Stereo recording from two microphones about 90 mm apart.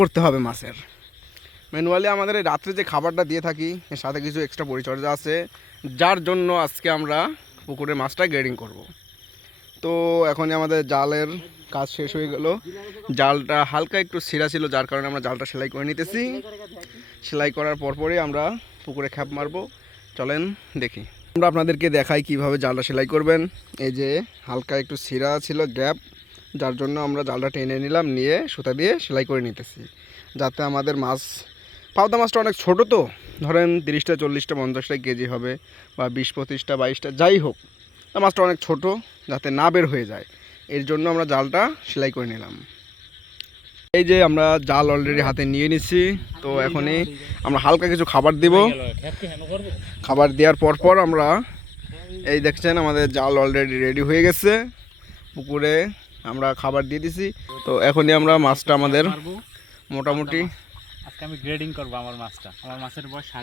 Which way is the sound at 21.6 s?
25° right (ahead or behind).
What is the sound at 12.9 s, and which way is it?
Speech, 20° right (ahead or behind).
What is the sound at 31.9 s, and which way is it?
Speech, 40° right (ahead or behind).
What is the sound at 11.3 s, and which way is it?
Speech, 70° right (ahead or behind).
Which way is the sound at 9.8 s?
45° right (ahead or behind).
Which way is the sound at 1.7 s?
40° right (ahead or behind).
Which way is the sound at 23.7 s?
40° right (ahead or behind).